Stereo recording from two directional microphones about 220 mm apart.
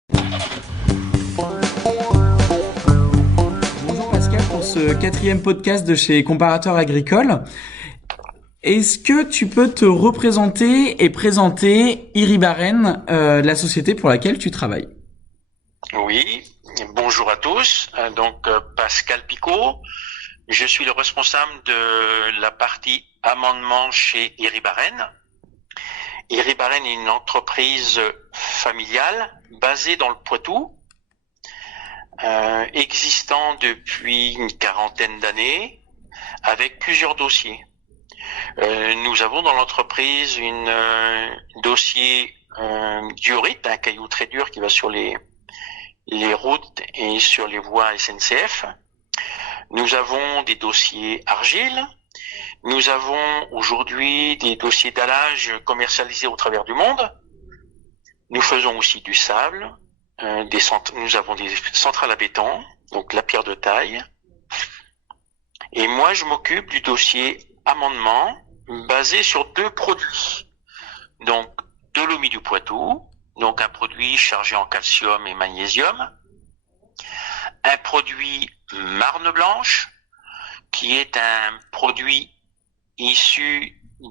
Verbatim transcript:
Bonjour Pascal pour ce quatrième podcast de chez Comparateur Agricole. Est-ce que tu peux te représenter et présenter Iribaren, euh, la société pour laquelle tu travailles? Oui, bonjour à tous. Donc Pascal Picot, je suis le responsable de la partie amendement chez Iribaren. Iribaren est une entreprise familiale basée dans le Poitou, euh, existant depuis une quarantaine d'années, avec plusieurs dossiers. Euh, nous avons dans l'entreprise une euh, dossier euh, diorite, un caillou très dur qui va sur les les routes et sur les voies S N C F. Nous avons des dossiers argile. Nous avons aujourd'hui des dossiers d'allage commercialisés au travers du monde. Nous faisons aussi du sable. Euh, des cent- nous avons des centrales à béton, donc la pierre de taille. Et moi, je m'occupe du dossier amendement basé sur deux produits. Donc, de l'O M I du Poitou, donc un produit chargé en calcium et magnésium. Un produit Marne Blanche, qui est un produit issu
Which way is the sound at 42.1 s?
40° right (ahead or behind).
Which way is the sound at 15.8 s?
40° right (ahead or behind).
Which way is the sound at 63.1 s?
40° right (ahead or behind).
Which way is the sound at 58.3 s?
40° right (ahead or behind).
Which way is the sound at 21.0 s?
40° right (ahead or behind).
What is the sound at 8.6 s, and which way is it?
Speech, 10° left (ahead or behind).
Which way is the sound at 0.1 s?
Centre (ahead or behind).